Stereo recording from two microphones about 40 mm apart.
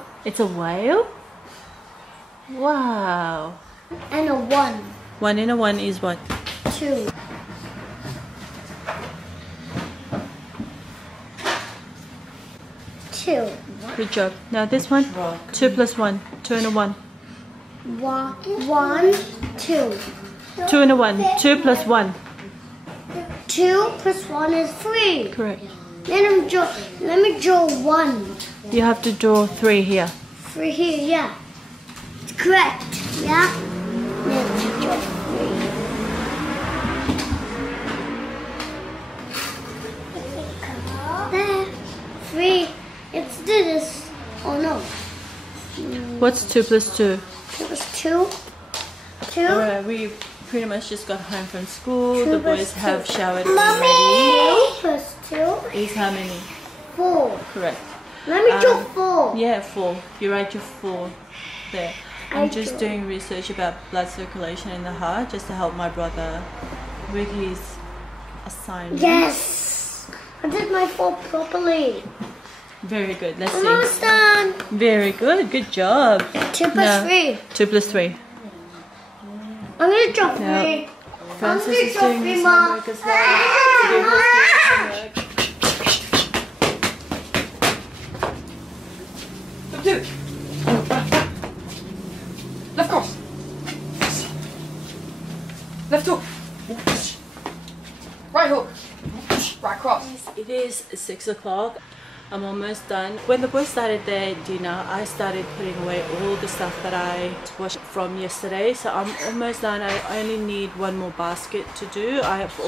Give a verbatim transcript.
It's a whale? Wow. And a one. One and a one is what? Two. Two. Good job. Now this one? Two plus one. Two and a one. One, one, two. Two and a one. Two plus one. Two plus one is three. Correct. Let me draw. Let me draw one. You have to draw three here. Three here, yeah. It's correct. Yeah. Let me draw three. There. Three. Let's do this. Oh no. What's two plus two? Two plus two. Two. Alright, we pretty much just got home from school. Two the boys have two. showered already. Two plus two is how many? Four. Correct. Let me um, draw four. Yeah, four. You write your four there. I'm I just draw. doing research about blood circulation in the heart just to help my brother with his assignment. Yes! I did my four properly. Very good. Let's see. Almost done. Very good. Good job. Two plus now, three. Two plus three. I'm gonna draw now, three. Francis I'm is doing three, Mom. Work as well. Two. Left cross. Left hook. Right hook. Right cross. It is six o'clock. I'm almost done. When the boys started their dinner, I started putting away all the stuff that I washed from yesterday. So I'm almost done. I only need one more basket to do. I have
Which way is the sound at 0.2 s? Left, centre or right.
Right.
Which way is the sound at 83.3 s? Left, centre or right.
Centre.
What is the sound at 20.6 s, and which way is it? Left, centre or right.
Speech, right.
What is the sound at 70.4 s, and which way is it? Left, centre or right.
A woman's voice, centre.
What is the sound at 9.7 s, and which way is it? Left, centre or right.
Train, centre.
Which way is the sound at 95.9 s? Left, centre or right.
Right.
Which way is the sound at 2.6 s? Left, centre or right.
Right.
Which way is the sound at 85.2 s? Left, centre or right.
Right.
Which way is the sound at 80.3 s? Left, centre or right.
Centre.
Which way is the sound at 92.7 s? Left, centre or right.
Centre.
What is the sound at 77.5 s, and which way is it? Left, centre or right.
A woman's voice, right.